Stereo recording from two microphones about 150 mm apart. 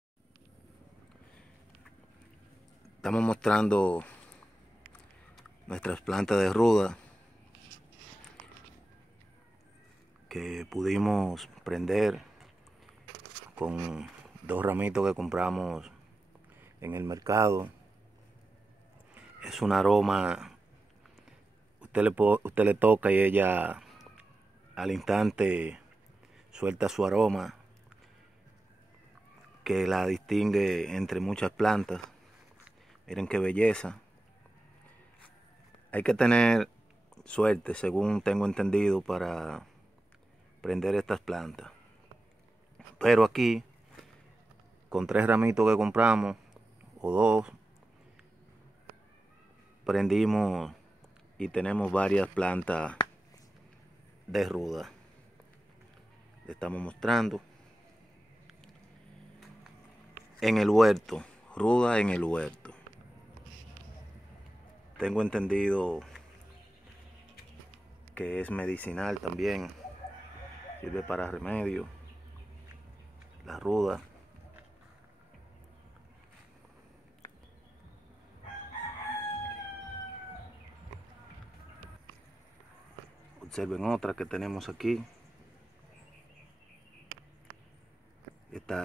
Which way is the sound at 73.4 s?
Centre (ahead or behind).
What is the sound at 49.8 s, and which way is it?
A man's voice, centre (ahead or behind).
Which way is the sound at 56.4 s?
5° left (ahead or behind).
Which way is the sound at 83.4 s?
Centre (ahead or behind).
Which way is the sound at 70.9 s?
10° left (ahead or behind).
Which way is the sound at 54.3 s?
Centre (ahead or behind).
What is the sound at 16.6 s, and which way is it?
Speech, 15° right (ahead or behind).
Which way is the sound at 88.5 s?
5° left (ahead or behind).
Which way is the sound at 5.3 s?
5° left (ahead or behind).